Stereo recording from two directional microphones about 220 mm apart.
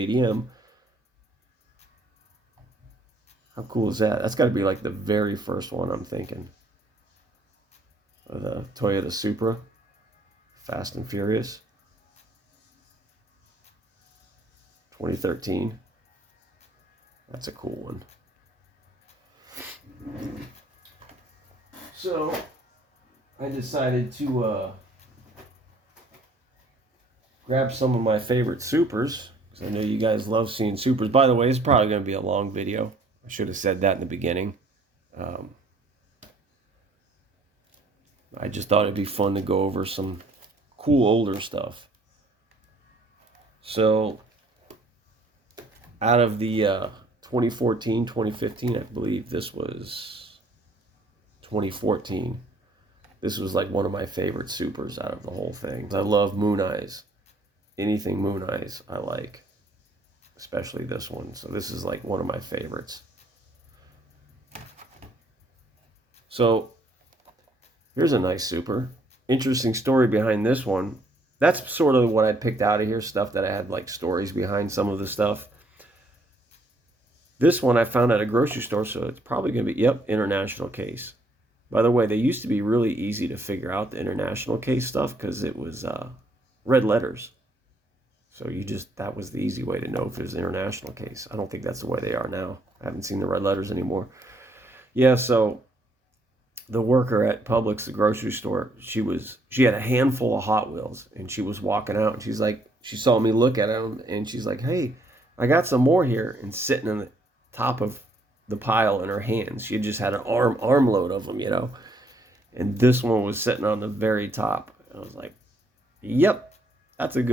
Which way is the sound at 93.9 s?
15° right (ahead or behind).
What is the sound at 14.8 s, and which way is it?
Speech, 15° right (ahead or behind).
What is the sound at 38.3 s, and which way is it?
Speech, 30° right (ahead or behind).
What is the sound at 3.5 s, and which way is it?
Speech, 20° right (ahead or behind).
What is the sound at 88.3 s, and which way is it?
Speech, 10° right (ahead or behind).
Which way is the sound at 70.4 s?
5° right (ahead or behind).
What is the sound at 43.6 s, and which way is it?
Speech, 25° right (ahead or behind).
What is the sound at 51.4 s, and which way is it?
Speech, 25° right (ahead or behind).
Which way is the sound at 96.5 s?
10° right (ahead or behind).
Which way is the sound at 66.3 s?
20° right (ahead or behind).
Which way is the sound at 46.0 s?
30° right (ahead or behind).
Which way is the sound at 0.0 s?
20° right (ahead or behind).